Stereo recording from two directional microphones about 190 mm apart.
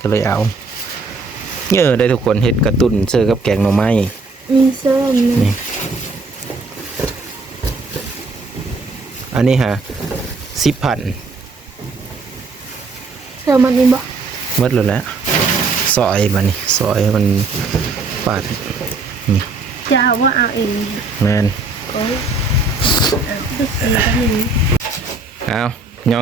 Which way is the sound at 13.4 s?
15° right (ahead or behind).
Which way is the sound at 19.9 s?
60° left (ahead or behind).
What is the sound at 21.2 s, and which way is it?
Speech, 15° left (ahead or behind).